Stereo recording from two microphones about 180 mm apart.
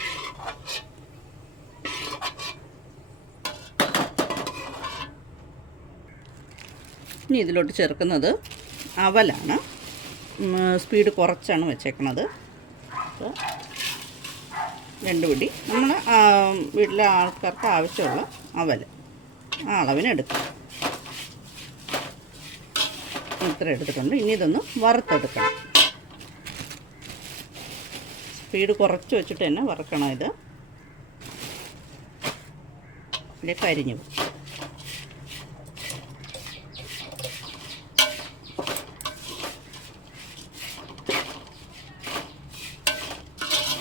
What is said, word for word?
ഇനി ഇതിലോട്ട് ചേർക്കുന്നത് അവലാണ്. സ്പീഡ് കുറച്ചാണ് വെച്ചേക്കണത്. അപ്പോൾ രണ്ട് പിടി നമ്മൾ വീട്ടിലെ ആൾക്കാർക്ക് ആവശ്യമുള്ള അവൽ ആ അളവിനെടുക്കണം. ഇത്ര എടുത്തിട്ടുണ്ട്. ഇനി ഇതൊന്ന് വറുത്തെടുക്കണം. സ്പീഡ് കുറച്ച് വെച്ചിട്ട് തന്നെ വറുക്കണം. ഇത് ഇതിൽ കരിഞ്ഞു പോകും.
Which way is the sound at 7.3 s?
55° right (ahead or behind).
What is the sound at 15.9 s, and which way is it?
Speech, 50° right (ahead or behind).